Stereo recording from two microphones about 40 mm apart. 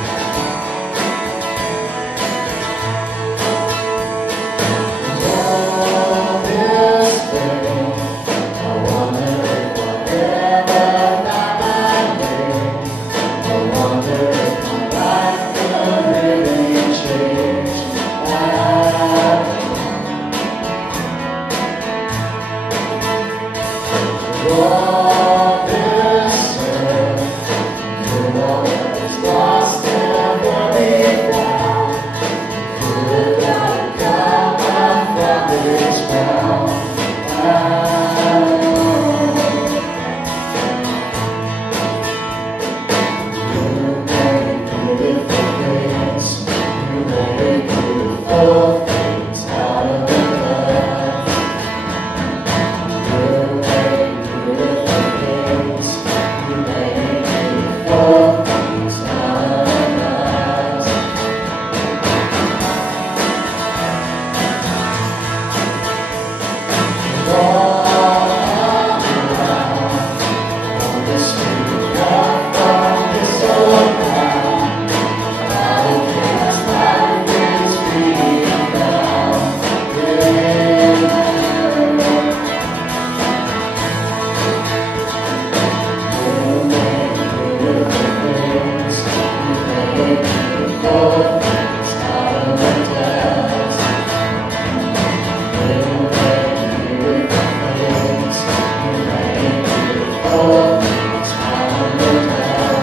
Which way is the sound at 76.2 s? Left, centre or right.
Right.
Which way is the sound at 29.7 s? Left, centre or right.
Right.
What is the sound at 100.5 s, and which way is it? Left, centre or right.
Music, right.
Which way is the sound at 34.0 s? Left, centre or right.
Right.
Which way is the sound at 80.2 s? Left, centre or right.
Right.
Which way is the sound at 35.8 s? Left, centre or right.
Left.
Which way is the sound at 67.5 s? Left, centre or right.
Right.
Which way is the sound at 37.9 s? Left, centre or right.
Right.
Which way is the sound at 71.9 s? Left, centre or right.
Right.